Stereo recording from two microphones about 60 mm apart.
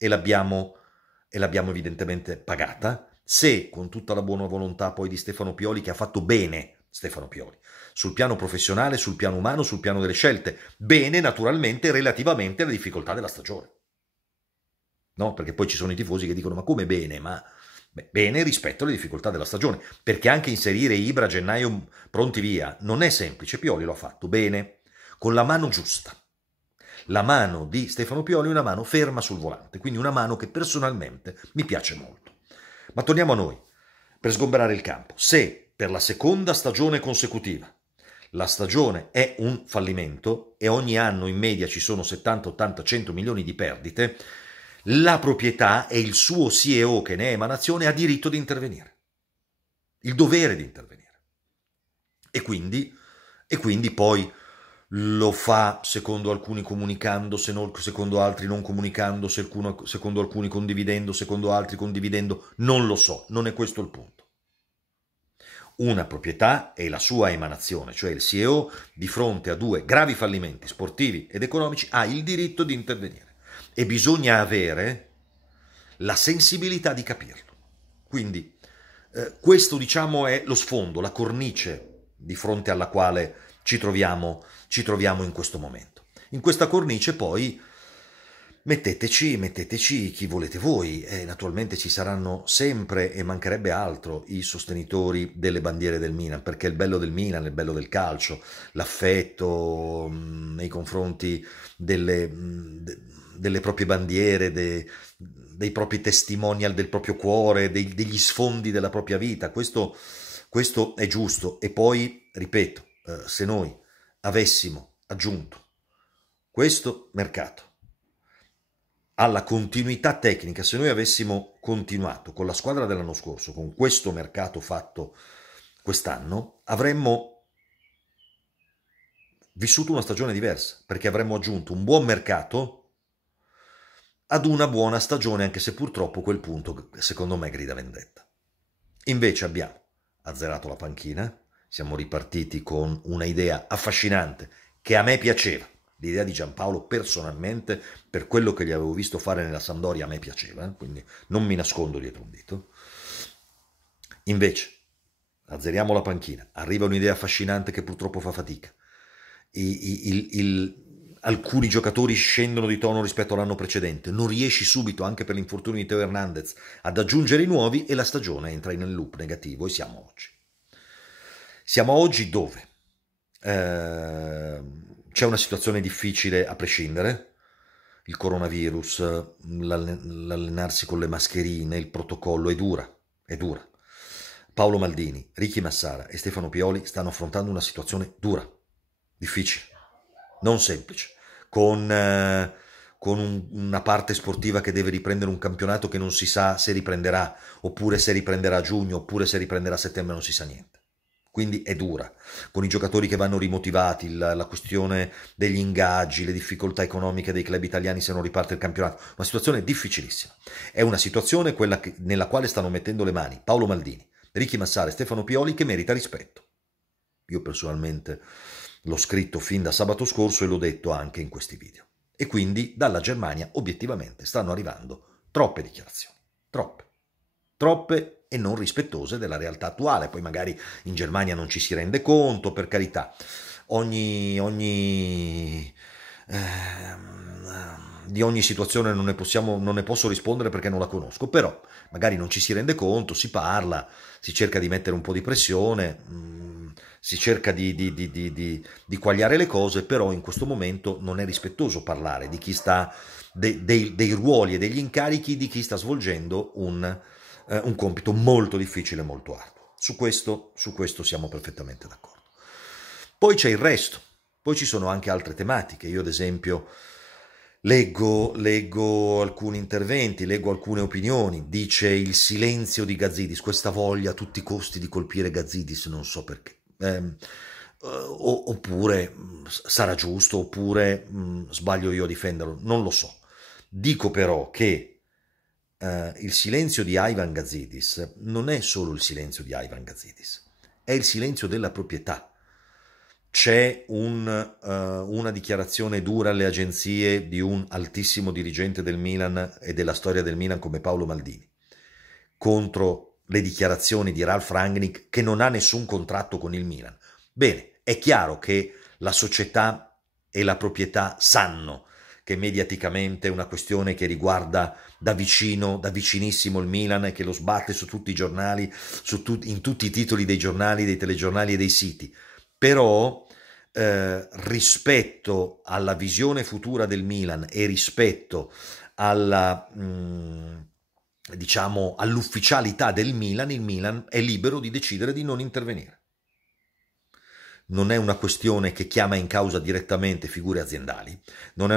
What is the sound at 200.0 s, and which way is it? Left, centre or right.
Speech, left.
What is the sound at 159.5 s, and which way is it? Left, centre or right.
Speech, left.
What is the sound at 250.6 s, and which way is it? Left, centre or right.
Speech, left.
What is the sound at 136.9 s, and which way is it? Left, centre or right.
Speech, left.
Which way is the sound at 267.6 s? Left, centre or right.
Left.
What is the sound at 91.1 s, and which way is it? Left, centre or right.
Speech, left.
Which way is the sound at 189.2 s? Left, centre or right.
Left.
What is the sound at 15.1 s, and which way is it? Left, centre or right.
Speech, left.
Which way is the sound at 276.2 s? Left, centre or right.
Left.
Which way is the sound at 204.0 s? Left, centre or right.
Centre.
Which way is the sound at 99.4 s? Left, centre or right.
Left.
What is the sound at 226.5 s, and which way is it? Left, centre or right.
Speech, left.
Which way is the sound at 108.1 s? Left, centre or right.
Left.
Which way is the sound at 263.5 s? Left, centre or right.
Left.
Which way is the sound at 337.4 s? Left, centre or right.
Left.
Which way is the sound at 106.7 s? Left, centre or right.
Left.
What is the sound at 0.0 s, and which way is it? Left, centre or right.
Speech, left.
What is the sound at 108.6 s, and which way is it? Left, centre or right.
Speech, left.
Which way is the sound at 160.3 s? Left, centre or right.
Left.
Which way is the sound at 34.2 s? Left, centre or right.
Left.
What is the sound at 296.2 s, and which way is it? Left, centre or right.
Speech, left.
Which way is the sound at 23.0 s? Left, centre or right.
Left.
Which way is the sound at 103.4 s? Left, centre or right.
Left.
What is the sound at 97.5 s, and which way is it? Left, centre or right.
Speech, left.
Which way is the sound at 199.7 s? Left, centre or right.
Left.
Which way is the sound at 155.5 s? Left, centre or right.
Left.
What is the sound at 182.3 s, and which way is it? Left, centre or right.
Speech, left.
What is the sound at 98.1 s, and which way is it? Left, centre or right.
Speech, left.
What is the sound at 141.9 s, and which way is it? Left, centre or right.
Speech, left.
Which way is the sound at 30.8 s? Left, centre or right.
Left.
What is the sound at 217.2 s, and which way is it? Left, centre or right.
Speech, left.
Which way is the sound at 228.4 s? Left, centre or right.
Left.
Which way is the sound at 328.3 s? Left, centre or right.
Left.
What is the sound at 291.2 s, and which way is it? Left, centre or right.
Speech, left.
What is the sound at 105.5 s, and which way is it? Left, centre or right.
Speech, left.